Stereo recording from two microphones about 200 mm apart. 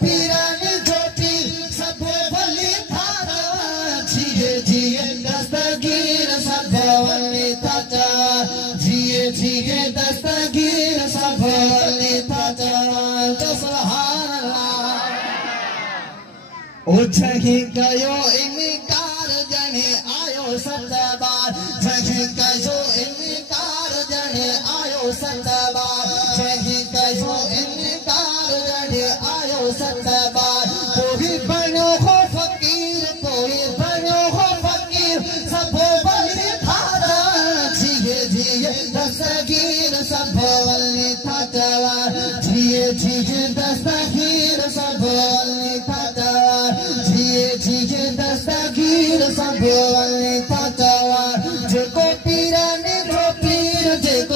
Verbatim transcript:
पीरानी ज्योति सबे भली थारा जिए जिए दस्तगीर सबे भली थारा जिए जिए दस्तगीर सबे भली थारा ओ छही कयो इनकार जने आयो सतबार छही कयो इनकार जने आयो सतबार छही कयो इनकार जने आयो सतबार कोई बनो हो फकीर कोई बनो हो फकीर सबो भली थारा जिए जिए दस्तगीर सबो भली थारा जिए जिए दस्तगीर सबो भली थारा जिए जिए दस्तगीर सबो भली थारा जेको पीरानी जो पीर जेको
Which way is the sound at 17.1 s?
55° left (ahead or behind).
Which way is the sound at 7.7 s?
50° left (ahead or behind).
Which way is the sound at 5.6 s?
50° left (ahead or behind).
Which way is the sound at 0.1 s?
50° left (ahead or behind).